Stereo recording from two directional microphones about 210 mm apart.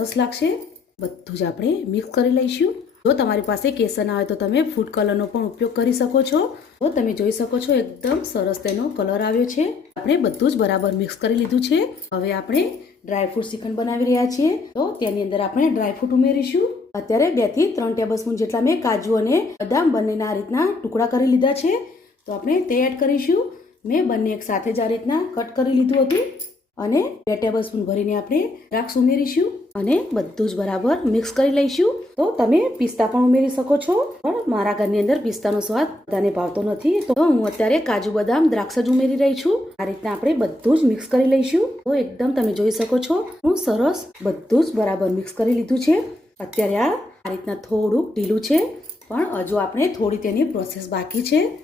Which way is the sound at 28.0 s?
45° left (ahead or behind).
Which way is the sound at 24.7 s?
20° left (ahead or behind).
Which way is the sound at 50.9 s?
55° left (ahead or behind).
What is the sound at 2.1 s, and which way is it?
A woman's voice, 55° left (ahead or behind).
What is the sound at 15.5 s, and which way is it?
Speech, 40° left (ahead or behind).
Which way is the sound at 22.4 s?
40° left (ahead or behind).